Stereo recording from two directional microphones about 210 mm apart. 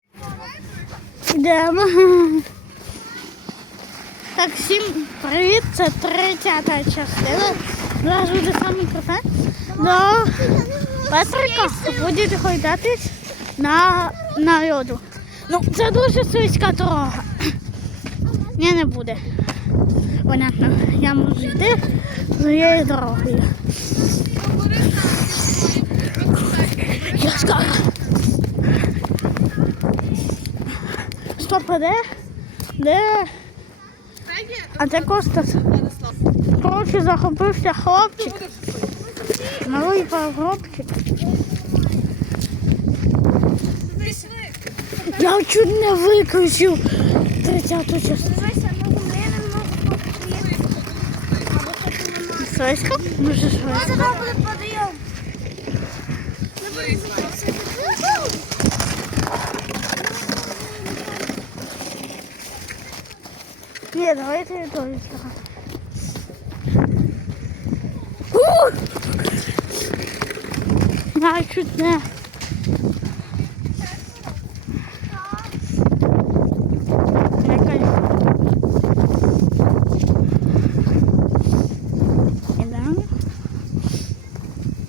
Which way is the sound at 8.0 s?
20° left (ahead or behind).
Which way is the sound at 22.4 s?
10° left (ahead or behind).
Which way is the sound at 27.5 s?
20° left (ahead or behind).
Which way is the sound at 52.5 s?
5° left (ahead or behind).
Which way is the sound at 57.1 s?
40° right (ahead or behind).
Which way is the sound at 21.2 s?
20° left (ahead or behind).